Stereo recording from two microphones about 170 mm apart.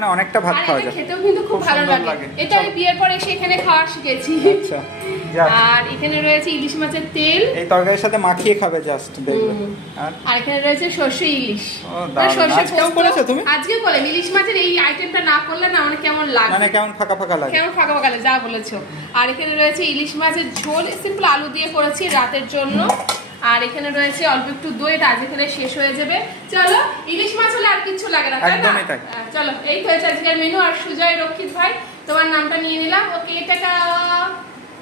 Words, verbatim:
না অনেকটা ভাত খাওয়া যায়, খেতেও কিন্তু খুব ভালো লাগে। এটা আমি বিয়ের পরে এসে এখানে খাওয়া শিখেছি। আচ্ছা, আর এখানে রয়েছে ইলিশ মাছের তেল, এই তরকারির সাথে মাখিয়ে খাবে জাস্ট দেখবে। আর এখানে রয়েছে সরষে ইলিশ। সরষে কেমন করেছো তুমি? আজকে বলে ইলিশ মাছের এই আইটেমটা না করলে না মানে কেমন লাগে, মানে কেমন ফাঁকা ফাঁকা লাগে, কেমন ফাঁকা ফাঁকা লাগে, যা বলেছো। আর এখানে রয়েছে ইলিশ মাছের ঝোল, সিম্পল আলু দিয়ে করেছি রাতের জন্য। আর এখানে রয়েছে অল্প একটু দই, এটা আজ এখানে শেষ হয়ে যাবে। চলো, ইলিশ মাছ হলে আর কিছু লাগে না, তাই না? চলো, এই তো হয়েছে আজকের মেনু। আর সুজয় রক্ষিত ভাই, তোমার নামটা নিয়ে নিলাম। ওকে, টাটা।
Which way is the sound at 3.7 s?
30° left (ahead or behind).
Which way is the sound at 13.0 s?
40° left (ahead or behind).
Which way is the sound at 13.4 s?
20° left (ahead or behind).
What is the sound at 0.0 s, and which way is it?
A woman's voice, 20° left (ahead or behind).